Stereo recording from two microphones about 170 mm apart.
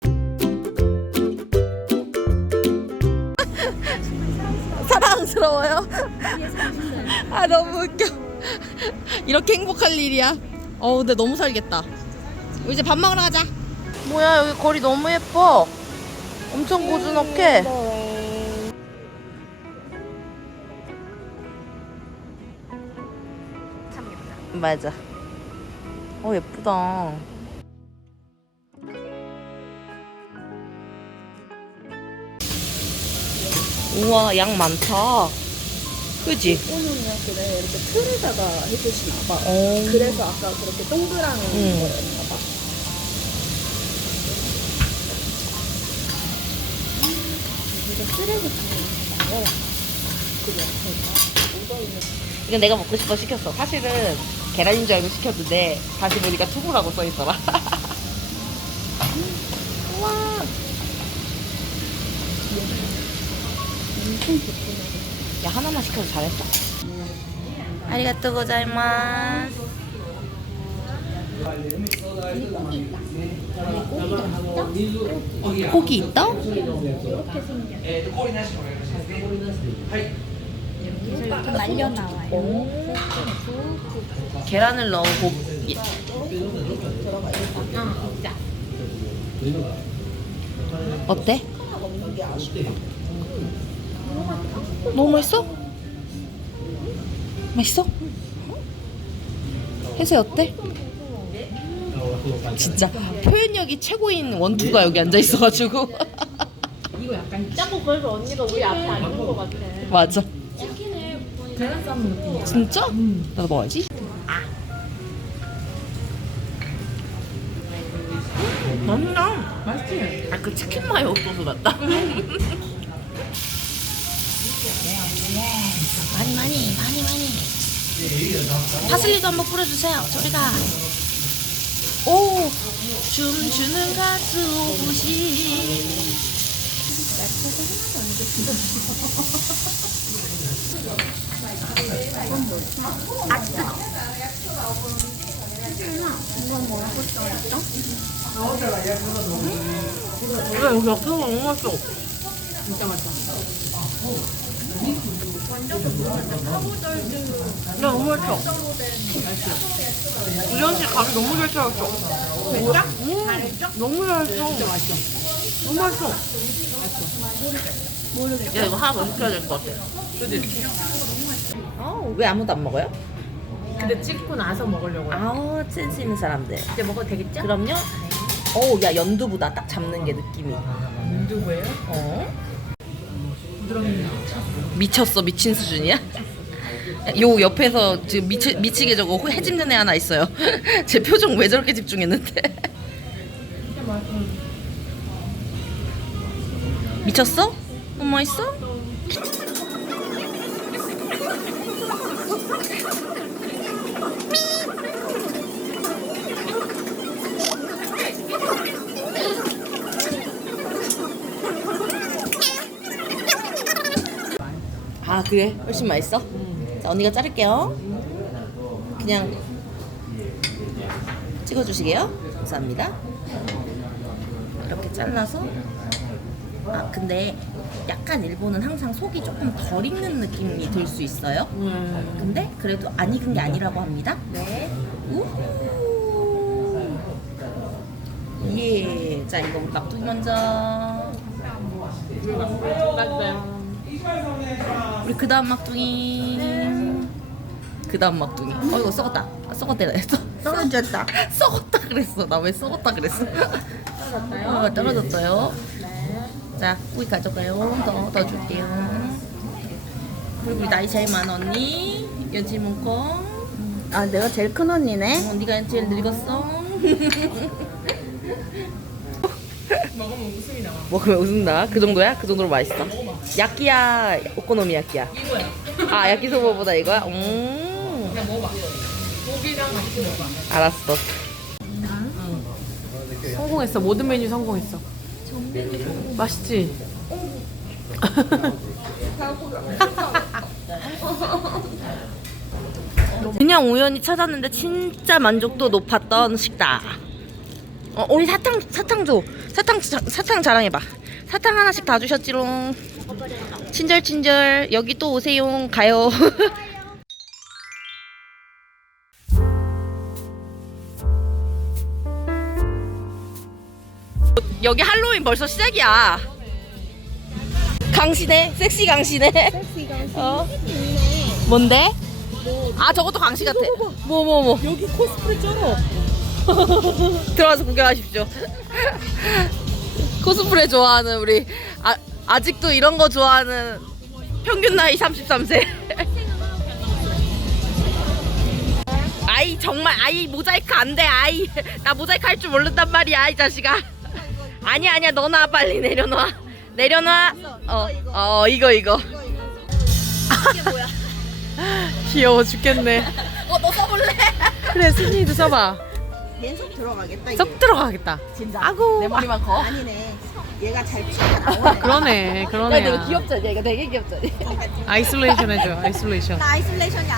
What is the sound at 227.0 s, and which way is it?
A woman's voice, 75° right (ahead or behind).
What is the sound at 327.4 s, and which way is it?
Speech, 10° left (ahead or behind).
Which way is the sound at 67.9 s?
20° left (ahead or behind).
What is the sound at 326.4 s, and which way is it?
Music, 40° right (ahead or behind).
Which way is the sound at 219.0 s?
40° right (ahead or behind).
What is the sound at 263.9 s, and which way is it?
Speech, 10° right (ahead or behind).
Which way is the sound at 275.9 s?
15° right (ahead or behind).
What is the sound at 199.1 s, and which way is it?
Music, 5° right (ahead or behind).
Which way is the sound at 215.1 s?
45° right (ahead or behind).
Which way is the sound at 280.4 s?
20° right (ahead or behind).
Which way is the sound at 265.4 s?
70° right (ahead or behind).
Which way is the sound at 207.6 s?
5° left (ahead or behind).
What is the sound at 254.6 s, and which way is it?
A woman's voice, 85° right.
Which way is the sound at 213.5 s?
5° left (ahead or behind).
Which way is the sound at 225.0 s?
70° right (ahead or behind).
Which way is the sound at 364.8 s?
Centre (ahead or behind).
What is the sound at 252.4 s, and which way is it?
A woman's voice, 85° right.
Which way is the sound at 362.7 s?
30° right (ahead or behind).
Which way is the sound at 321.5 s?
35° left (ahead or behind).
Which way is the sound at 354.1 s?
20° left (ahead or behind).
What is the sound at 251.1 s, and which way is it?
A woman's voice, 75° right (ahead or behind).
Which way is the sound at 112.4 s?
40° left (ahead or behind).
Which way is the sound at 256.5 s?
80° right.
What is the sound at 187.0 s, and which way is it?
A man's voice, 25° left (ahead or behind).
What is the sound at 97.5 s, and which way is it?
A woman's voice, 55° left (ahead or behind).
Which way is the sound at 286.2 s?
5° right (ahead or behind).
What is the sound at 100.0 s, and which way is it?
A woman's voice, 45° left (ahead or behind).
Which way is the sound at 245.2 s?
75° right (ahead or behind).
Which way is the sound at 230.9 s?
75° right (ahead or behind).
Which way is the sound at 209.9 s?
10° left (ahead or behind).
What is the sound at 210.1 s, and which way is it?
Chatter, 5° left (ahead or behind).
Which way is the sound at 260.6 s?
90° right.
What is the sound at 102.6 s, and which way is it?
A woman's voice, 50° left (ahead or behind).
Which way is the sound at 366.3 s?
20° left (ahead or behind).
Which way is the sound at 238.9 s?
55° right (ahead or behind).